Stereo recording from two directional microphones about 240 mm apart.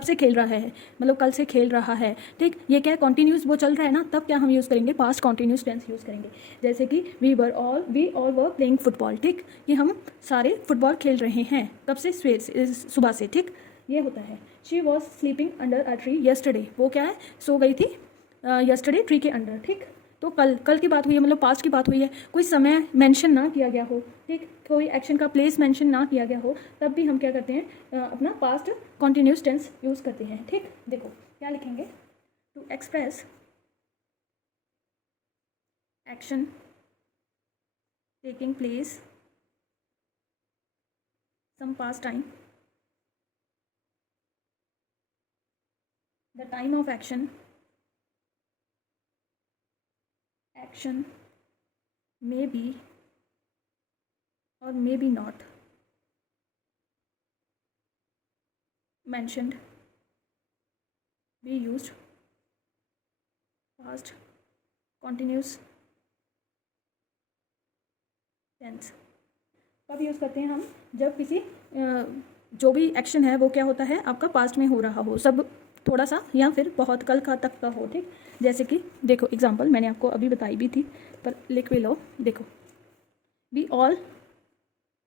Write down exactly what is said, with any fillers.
से खेल रहा है, मतलब कल से खेल रहा है, ठीक। ये क्या है, कॉन्टिन्यूस वो चल रहा है ना, तब क्या हम यूज़ करेंगे, पास्ट कॉन्टिन्यूस टेंस यूज़ करेंगे। जैसे कि we were all we all were playing football, ठीक। ये हम सारे फुटबॉल खेल रहे हैं, कब से, सवेर से, सुबह से, ठीक। ये होता है she was sleeping under a tree yesterday, वो क्या है, सो गई थी येस्टरडे ट्री के अंडर, ठीक। तो कल कल की बात हुई है, मतलब पास्ट की बात हुई है, कोई समय मेंशन ना किया गया हो, ठीक, कोई एक्शन का प्लेस मेंशन ना किया गया हो, तब भी हम क्या करते हैं, अपना पास्ट कॉन्टिन्यूस टेंस यूज़ करते हैं, ठीक। देखो क्या लिखेंगे, to express action taking place some past time, the time of action action may be or may be not mentioned, be used past continuous tense। कब यूज़ करते हैं हम, जब किसी जो भी एक्शन है वो क्या होता है, आपका पास्ट में हो रहा हो, सब थोड़ा सा या फिर बहुत कल का तक का हो, ठीक। जैसे कि देखो एग्जांपल मैंने आपको अभी बताई भी थी, पर लिख भी लो। देखो वी ऑल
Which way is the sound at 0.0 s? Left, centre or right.
Left.